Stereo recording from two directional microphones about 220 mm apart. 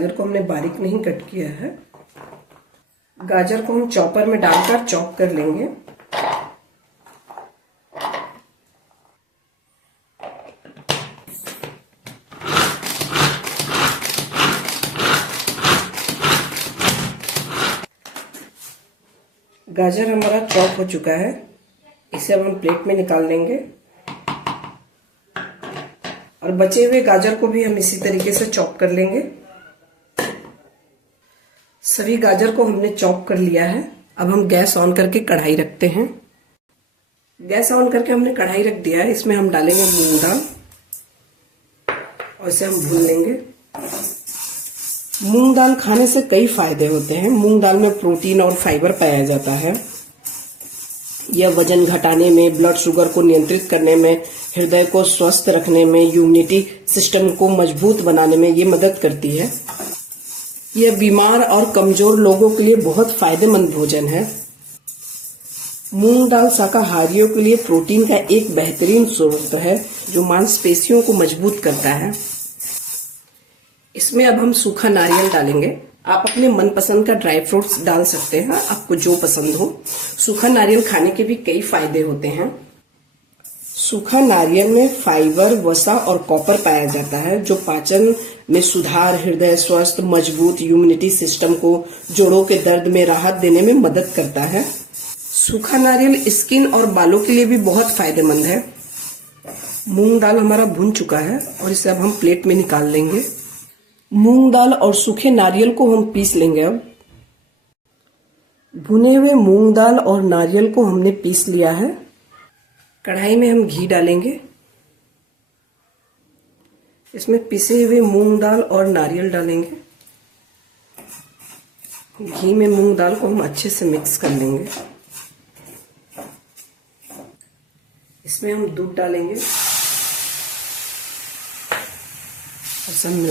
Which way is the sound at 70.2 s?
40° right (ahead or behind).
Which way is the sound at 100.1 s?
50° right (ahead or behind).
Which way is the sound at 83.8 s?
30° right (ahead or behind).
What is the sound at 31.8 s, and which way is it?
A woman's voice, 50° right (ahead or behind).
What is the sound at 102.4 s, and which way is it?
Speech, 45° right (ahead or behind).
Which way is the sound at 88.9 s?
30° right (ahead or behind).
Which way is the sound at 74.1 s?
50° right (ahead or behind).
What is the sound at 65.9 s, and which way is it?
Speech, 25° right (ahead or behind).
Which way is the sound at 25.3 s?
Centre (ahead or behind).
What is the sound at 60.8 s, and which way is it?
Speech, 40° right (ahead or behind).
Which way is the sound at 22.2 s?
45° right (ahead or behind).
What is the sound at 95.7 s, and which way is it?
Speech, 40° right (ahead or behind).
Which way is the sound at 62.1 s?
20° right (ahead or behind).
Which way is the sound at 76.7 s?
40° right (ahead or behind).